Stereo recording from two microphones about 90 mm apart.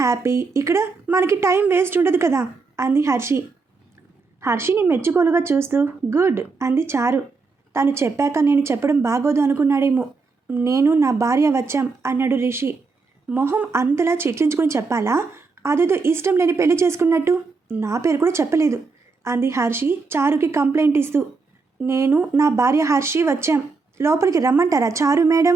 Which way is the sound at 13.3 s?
25° right (ahead or behind).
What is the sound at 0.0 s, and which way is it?
A woman's voice, 30° right (ahead or behind).